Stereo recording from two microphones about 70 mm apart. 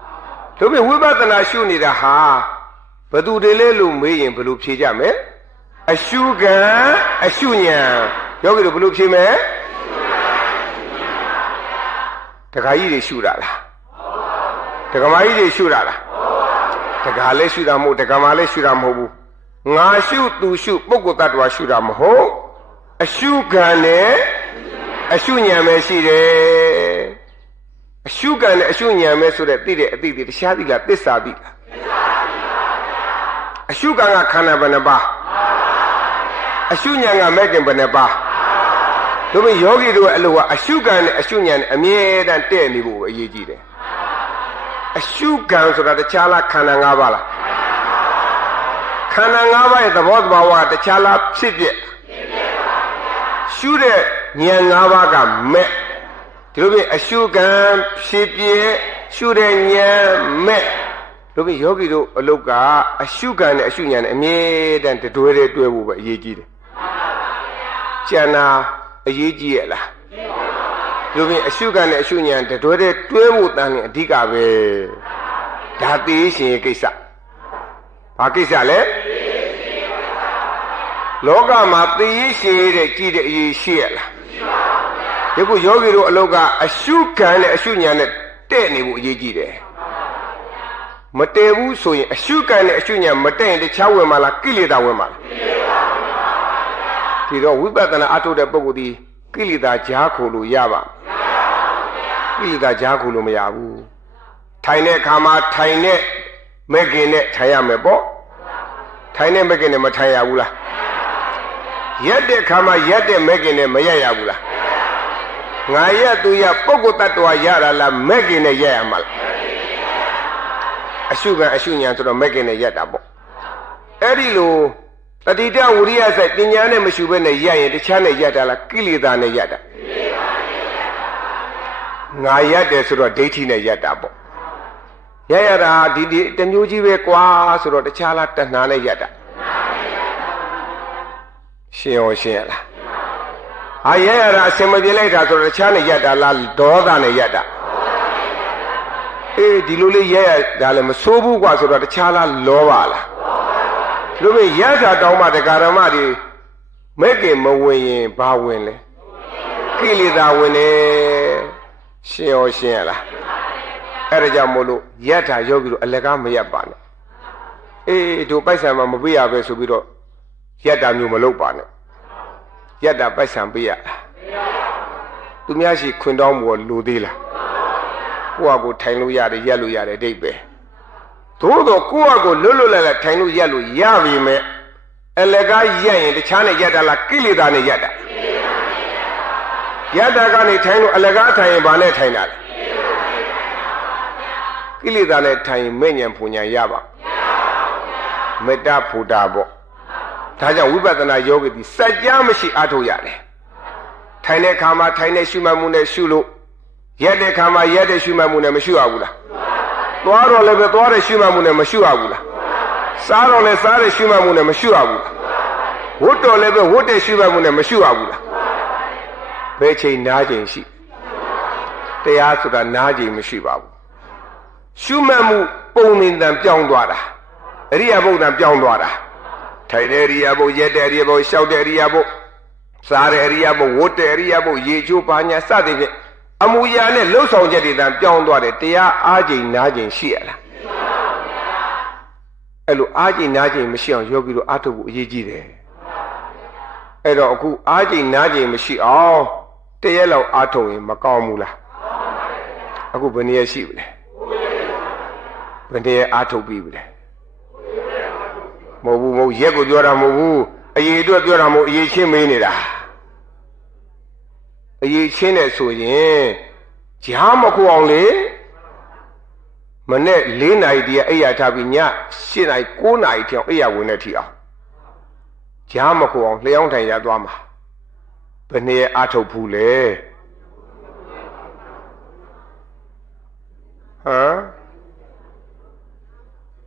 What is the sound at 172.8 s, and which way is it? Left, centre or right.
Battle cry, left.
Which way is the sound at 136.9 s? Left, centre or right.
Left.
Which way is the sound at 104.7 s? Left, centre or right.
Left.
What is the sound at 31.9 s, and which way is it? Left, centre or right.
Battle cry, left.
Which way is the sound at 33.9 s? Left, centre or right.
Left.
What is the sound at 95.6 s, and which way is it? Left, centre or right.
Battle cry, left.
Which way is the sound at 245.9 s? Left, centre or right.
Left.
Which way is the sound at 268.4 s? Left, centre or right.
Left.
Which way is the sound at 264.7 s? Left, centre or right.
Left.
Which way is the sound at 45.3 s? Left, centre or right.
Left.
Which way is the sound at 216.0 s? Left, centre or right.
Left.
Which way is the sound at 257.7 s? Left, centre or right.
Left.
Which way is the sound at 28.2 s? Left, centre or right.
Left.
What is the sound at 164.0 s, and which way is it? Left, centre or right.
A man's voice, left.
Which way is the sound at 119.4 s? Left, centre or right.
Left.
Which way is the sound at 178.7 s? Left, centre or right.
Left.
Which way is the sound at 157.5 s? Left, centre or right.
Left.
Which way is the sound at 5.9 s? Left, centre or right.
Left.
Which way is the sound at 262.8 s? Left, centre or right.
Left.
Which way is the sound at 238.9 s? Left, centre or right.
Left.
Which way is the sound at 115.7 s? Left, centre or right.
Left.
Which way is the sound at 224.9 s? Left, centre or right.
Left.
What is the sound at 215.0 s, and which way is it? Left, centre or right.
Battle cry, left.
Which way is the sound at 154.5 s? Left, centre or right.
Left.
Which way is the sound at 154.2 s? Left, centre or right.
Left.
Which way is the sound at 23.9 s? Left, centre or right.
Left.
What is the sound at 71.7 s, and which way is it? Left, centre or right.
A man's voice, left.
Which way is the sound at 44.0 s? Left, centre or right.
Left.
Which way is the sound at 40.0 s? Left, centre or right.
Left.